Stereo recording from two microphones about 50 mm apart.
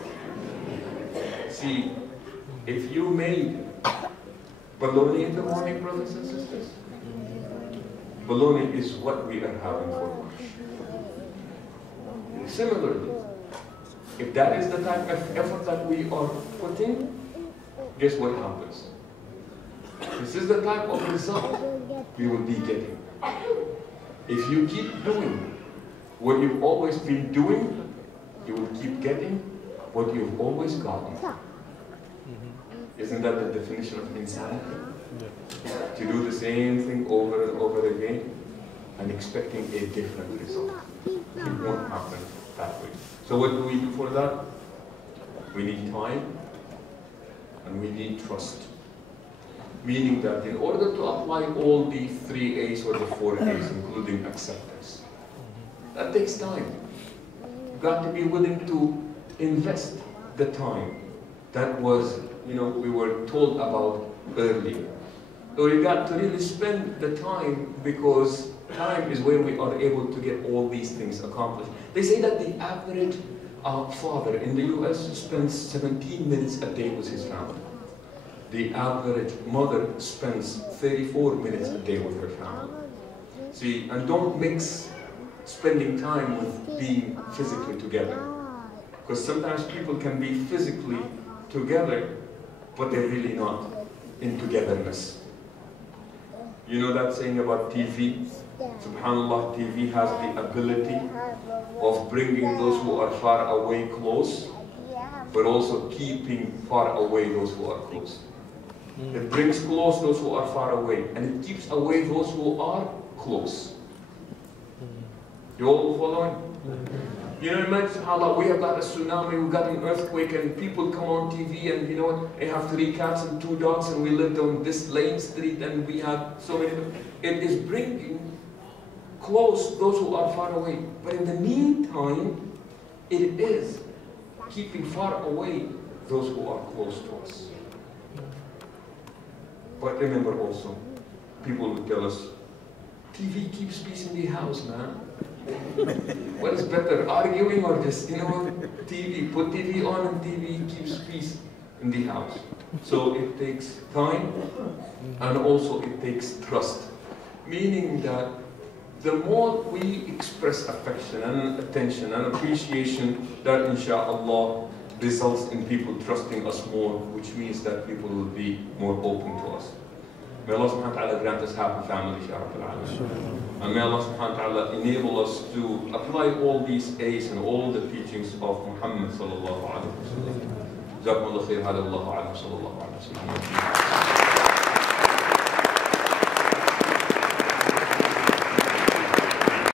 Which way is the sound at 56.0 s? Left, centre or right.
Centre.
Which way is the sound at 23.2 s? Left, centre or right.
Centre.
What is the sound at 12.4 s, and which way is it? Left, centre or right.
A man's voice, centre.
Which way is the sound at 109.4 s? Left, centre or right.
Centre.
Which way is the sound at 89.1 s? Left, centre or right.
Centre.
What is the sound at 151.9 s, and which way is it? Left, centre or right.
A man's voice, centre.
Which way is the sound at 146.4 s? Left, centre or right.
Centre.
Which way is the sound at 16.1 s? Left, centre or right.
Centre.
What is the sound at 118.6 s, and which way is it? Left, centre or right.
A man's voice, centre.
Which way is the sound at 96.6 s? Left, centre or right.
Centre.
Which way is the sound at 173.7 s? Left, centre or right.
Centre.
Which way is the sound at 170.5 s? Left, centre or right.
Centre.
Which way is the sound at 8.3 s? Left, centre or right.
Centre.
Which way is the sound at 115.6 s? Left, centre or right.
Centre.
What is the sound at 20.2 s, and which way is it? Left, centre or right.
A man's voice, centre.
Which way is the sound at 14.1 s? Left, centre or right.
Centre.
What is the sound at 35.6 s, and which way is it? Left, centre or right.
Speech, centre.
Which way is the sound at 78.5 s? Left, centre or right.
Centre.